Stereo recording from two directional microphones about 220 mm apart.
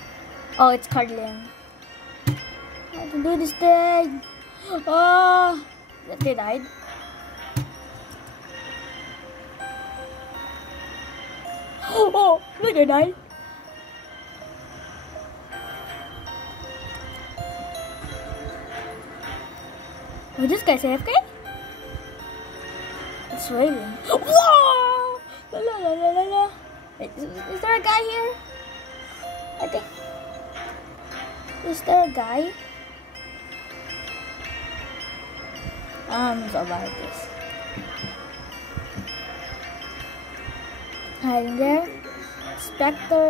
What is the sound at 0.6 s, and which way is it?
A child's voice, 20° left (ahead or behind).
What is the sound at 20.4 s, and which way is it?
A child's voice, 20° left (ahead or behind).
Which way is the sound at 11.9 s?
20° left (ahead or behind).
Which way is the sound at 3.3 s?
20° left (ahead or behind).